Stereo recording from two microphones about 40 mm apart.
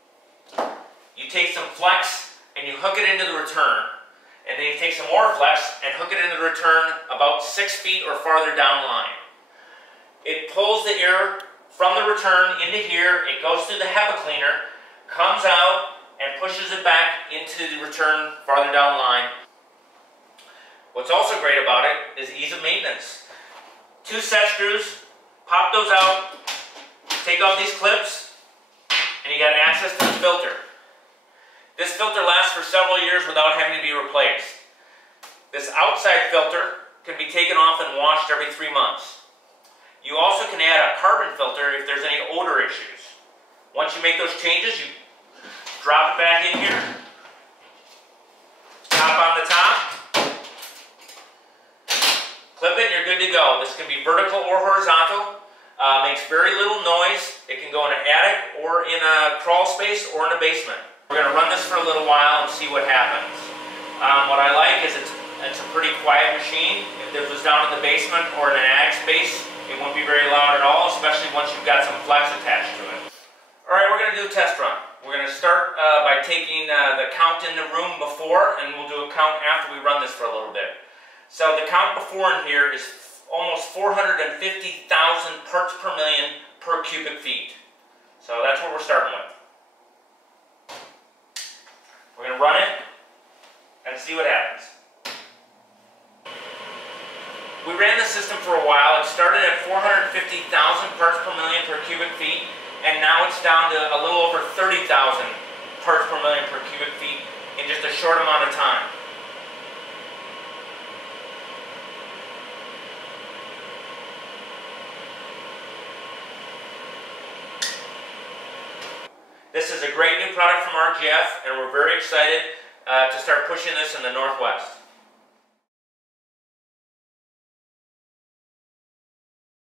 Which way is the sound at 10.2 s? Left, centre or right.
Centre.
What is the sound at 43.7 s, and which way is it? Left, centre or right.
Speech, centre.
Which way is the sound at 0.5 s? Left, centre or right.
Centre.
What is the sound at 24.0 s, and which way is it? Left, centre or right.
Speech, centre.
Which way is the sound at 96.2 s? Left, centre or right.
Centre.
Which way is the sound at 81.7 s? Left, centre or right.
Centre.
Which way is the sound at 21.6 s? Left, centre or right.
Centre.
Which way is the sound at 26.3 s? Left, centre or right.
Centre.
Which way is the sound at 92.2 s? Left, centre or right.
Centre.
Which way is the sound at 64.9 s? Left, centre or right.
Centre.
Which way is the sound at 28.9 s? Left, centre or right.
Centre.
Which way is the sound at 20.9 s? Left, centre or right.
Centre.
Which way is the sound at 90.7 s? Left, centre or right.
Centre.